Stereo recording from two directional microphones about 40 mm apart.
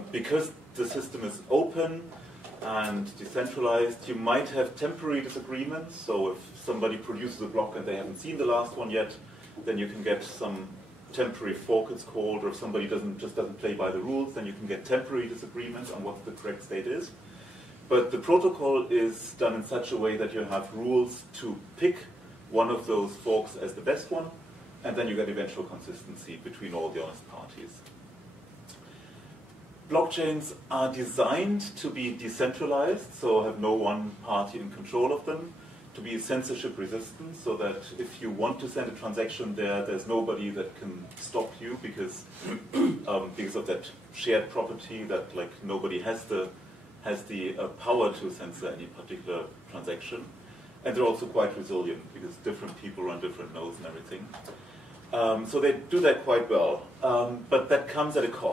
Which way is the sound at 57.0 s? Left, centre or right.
Right.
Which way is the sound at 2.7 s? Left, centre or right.
Centre.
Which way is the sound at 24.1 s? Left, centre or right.
Right.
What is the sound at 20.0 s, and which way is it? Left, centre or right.
Speech, centre.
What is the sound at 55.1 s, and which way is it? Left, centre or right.
Speech, centre.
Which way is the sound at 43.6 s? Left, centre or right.
Centre.